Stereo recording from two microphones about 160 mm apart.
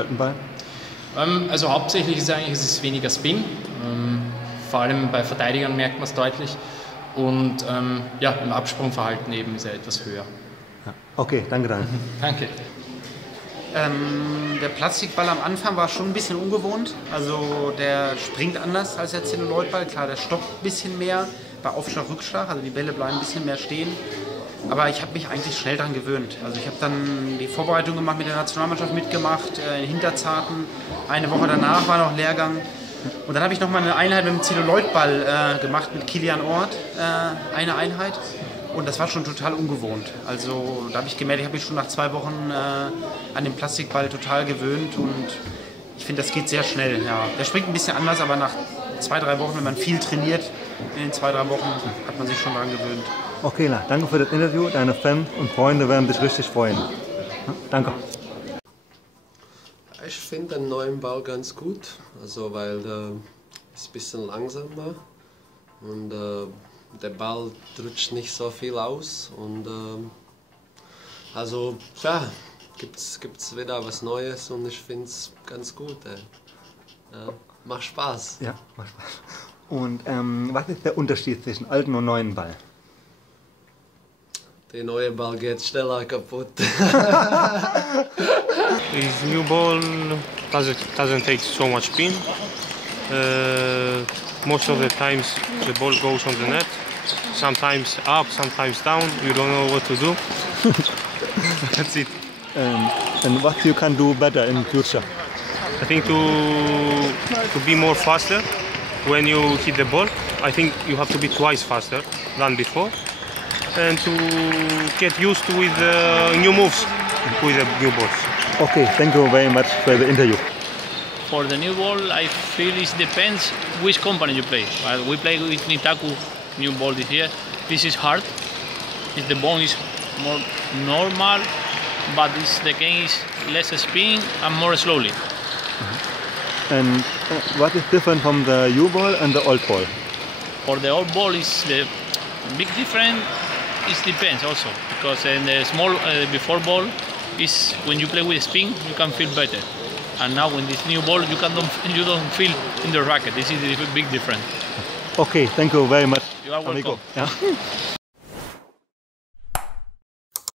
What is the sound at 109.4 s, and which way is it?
Speech, centre (ahead or behind).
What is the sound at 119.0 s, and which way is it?
Speech, 10° left (ahead or behind).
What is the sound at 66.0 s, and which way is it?
Speech, centre (ahead or behind).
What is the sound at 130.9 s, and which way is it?
Speech, 5° left (ahead or behind).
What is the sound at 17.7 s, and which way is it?
A man's voice, centre (ahead or behind).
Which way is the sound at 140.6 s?
Centre (ahead or behind).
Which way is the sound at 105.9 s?
Centre (ahead or behind).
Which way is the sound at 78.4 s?
20° left (ahead or behind).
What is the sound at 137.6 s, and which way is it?
Speech, 10° left (ahead or behind).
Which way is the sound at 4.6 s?
5° right (ahead or behind).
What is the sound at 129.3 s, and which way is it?
Speech, centre (ahead or behind).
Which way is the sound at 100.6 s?
65° left (ahead or behind).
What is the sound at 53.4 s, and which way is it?
A man's voice, 10° left (ahead or behind).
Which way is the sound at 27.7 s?
Centre (ahead or behind).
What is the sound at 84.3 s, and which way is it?
Speech, centre (ahead or behind).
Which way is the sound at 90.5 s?
5° right (ahead or behind).